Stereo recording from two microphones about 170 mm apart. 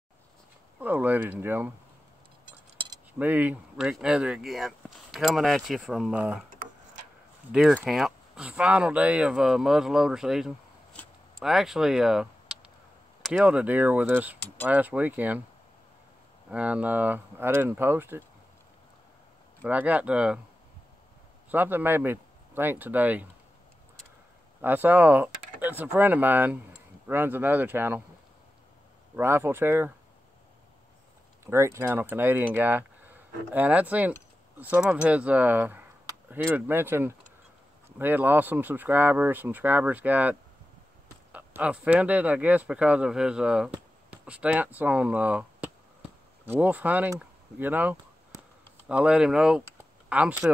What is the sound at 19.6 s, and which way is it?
Speech, 10° right (ahead or behind).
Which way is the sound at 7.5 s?
Centre (ahead or behind).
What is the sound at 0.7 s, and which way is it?
Speech, 10° right (ahead or behind).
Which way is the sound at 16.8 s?
10° right (ahead or behind).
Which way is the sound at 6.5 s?
50° right (ahead or behind).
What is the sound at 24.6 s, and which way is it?
Speech, 10° right (ahead or behind).